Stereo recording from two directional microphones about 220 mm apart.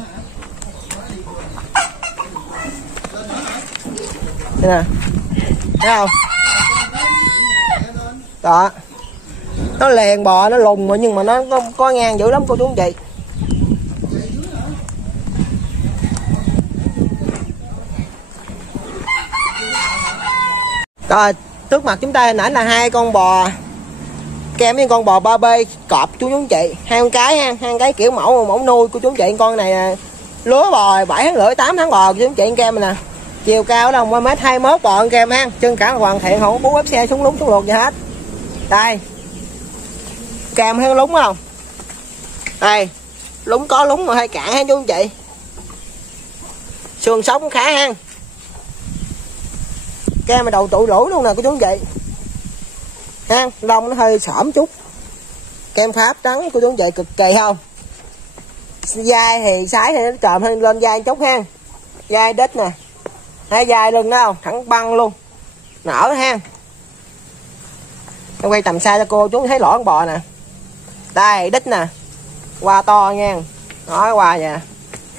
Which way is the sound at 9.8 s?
5° left (ahead or behind).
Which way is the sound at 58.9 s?
15° left (ahead or behind).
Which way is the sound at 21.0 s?
Centre (ahead or behind).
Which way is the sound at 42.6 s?
Centre (ahead or behind).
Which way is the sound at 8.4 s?
Centre (ahead or behind).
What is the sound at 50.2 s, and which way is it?
Speech, 10° left (ahead or behind).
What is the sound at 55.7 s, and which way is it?
Speech, 15° left (ahead or behind).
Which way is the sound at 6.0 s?
20° right (ahead or behind).